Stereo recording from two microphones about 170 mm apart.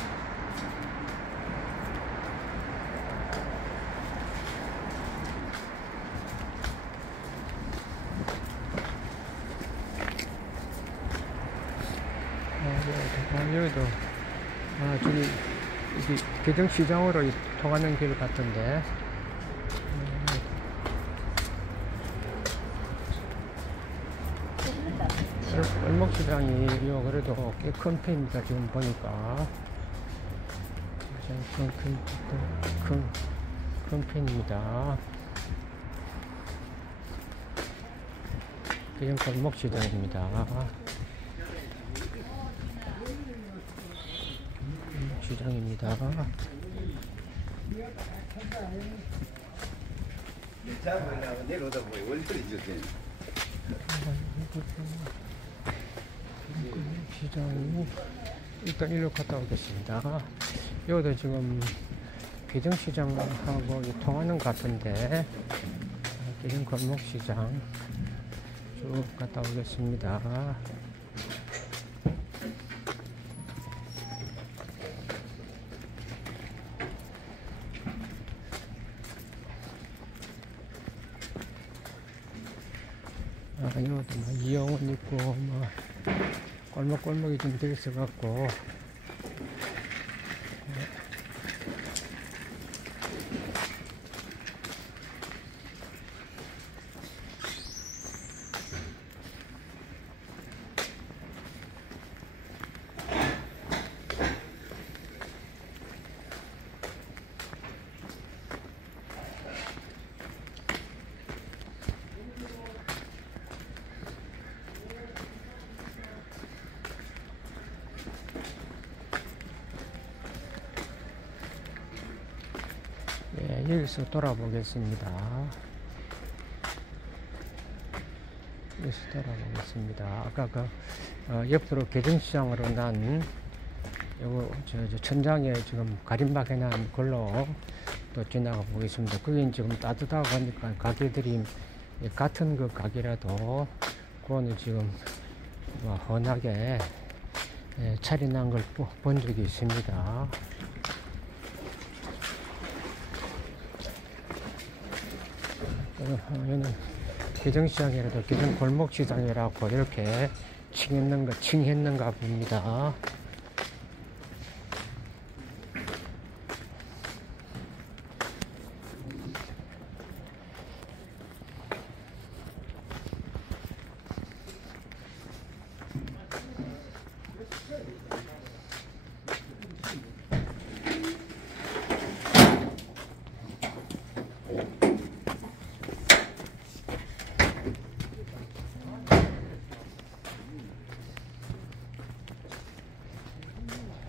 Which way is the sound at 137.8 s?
15° left (ahead or behind).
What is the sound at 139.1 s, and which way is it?
Speech, 5° left (ahead or behind).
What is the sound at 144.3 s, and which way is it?
Speech, 5° right (ahead or behind).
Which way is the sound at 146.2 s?
15° left (ahead or behind).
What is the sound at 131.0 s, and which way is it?
Speech, 15° left (ahead or behind).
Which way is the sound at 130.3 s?
5° left (ahead or behind).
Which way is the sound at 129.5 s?
15° left (ahead or behind).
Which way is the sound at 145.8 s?
5° right (ahead or behind).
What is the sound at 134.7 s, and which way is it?
Speech, 15° left (ahead or behind).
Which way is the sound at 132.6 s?
15° left (ahead or behind).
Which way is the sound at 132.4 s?
5° right (ahead or behind).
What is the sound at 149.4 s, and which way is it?
Speech, 15° left (ahead or behind).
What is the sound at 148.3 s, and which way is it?
Speech, 15° right (ahead or behind).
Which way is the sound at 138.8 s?
10° right (ahead or behind).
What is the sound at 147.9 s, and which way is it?
Speech, centre (ahead or behind).